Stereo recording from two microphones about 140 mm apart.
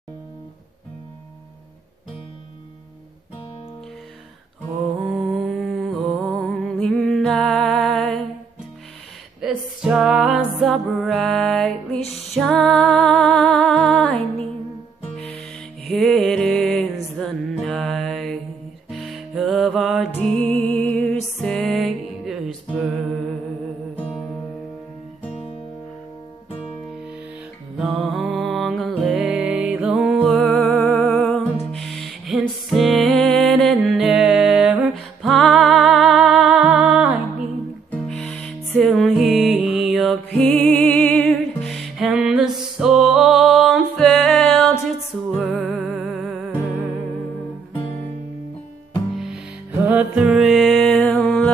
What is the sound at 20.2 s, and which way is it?
Music, 10° left (ahead or behind).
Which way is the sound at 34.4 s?
5° right (ahead or behind).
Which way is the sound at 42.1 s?
5° right (ahead or behind).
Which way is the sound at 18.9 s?
Centre (ahead or behind).